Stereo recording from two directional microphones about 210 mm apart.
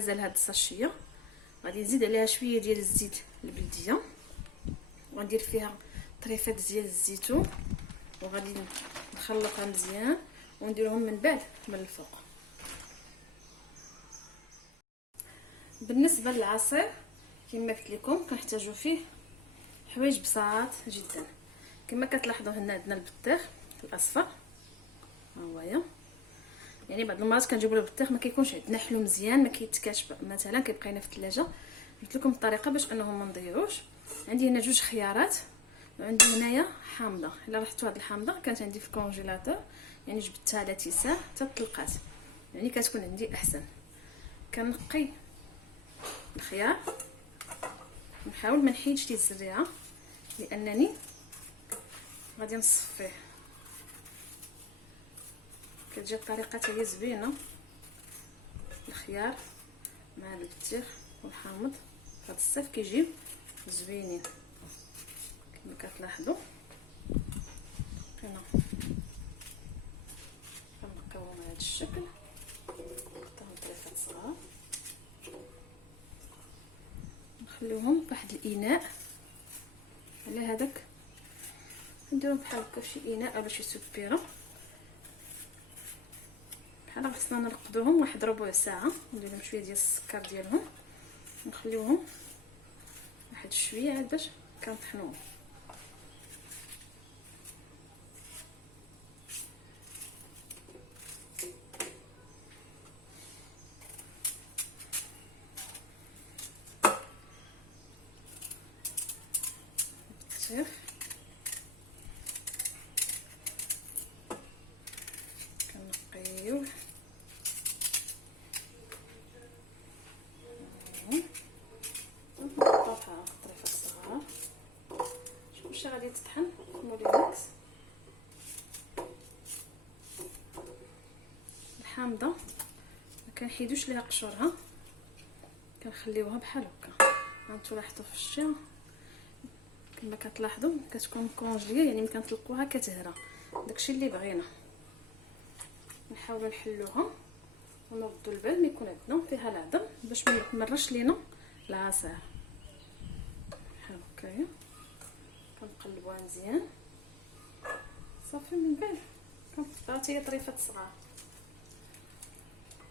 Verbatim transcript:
مازال هاد الساشيه غادي نزيد عليها شويه ديال الزيت البلديه وغندير فيها طريفات ديال الزيتون وغادي نخلطها مزيان ونديرهم من بعد من الفوق. بالنسبه للعصير كما قلت لكم كنحتاجوا فيه حوايج بساط جدا. كما كتلاحظوا هنا عندنا البطيخ الاصفر ها هويا، يعني بعض المرات كنجيبوا البطيخ ما كيكونش عندنا حلو مزيان ما كيتكاش مثلا كيبقى لنا في الثلاجه. قلت لكم الطريقه باش انهم ما نضيعوش. عندي هنا جوج خيارات وعندي هنايا حامضه. الا لاحظتوا هاد الحامضه كانت عندي في الكونجيلاتور يعني جبتها على تيساع حتى طلقات يعني كتكون عندي احسن. كنقي الخيار نحاول ما نحيدش ليه الزريعه لانني غادي نصفيه. كتجي الطريقه حتى هي زوينه الخيار مع البطيخ والحامض هاد الصيف كيجيو زوينين كما كتلاحظوا. هنا كنقيوهم على هذا الشكل نحطهم طريفات صغار نخليوهم فواحد الاناء على هذاك نديرهم بحال هكا فشي اناء اولا شي سوبيره بحال خصنا نرقدوهم واحد ربع ساعه ندير لهم شويه ديال السكر ديالهم نخليوهم واحد شويه عاد باش كنطحنوهم. البطيخ كنقيوه ونقطعها طريفات صغار. شوفوا شي غادي تطحن مولينكس. الحامضه ما كنحيدوش ليها قشورها كنخليوها بحال هكا. هانتو لاحظتوا في الشي كما كتلاحظوا كتكون كونجليه يعني ملي كنطلقوها كتهرى داكشي اللي بغينا. نحاولوا نحلوها ونردوا البال ما يكون عندنا فيها العظم باش ما يمرش لينا العصير بحال هكايا. كنقلبوها مزيان صافي من بعد كنقطعوا حتى هي طريفات صغار.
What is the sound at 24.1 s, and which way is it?
Speech, 55° left (ahead or behind).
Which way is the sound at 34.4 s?
50° left (ahead or behind).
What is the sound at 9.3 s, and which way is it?
A woman's voice, 45° left (ahead or behind).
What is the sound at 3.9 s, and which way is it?
A woman's voice, 50° left (ahead or behind).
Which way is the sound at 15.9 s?
25° left (ahead or behind).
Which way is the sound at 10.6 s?
45° left (ahead or behind).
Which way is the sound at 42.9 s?
45° left (ahead or behind).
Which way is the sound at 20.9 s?
55° left (ahead or behind).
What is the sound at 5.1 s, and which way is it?
A woman's voice, 45° left (ahead or behind).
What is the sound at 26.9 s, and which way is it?
Speech, 55° left (ahead or behind).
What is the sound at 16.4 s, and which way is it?
Speech, 40° left (ahead or behind).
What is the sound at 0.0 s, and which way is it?
A woman's voice, 50° left (ahead or behind).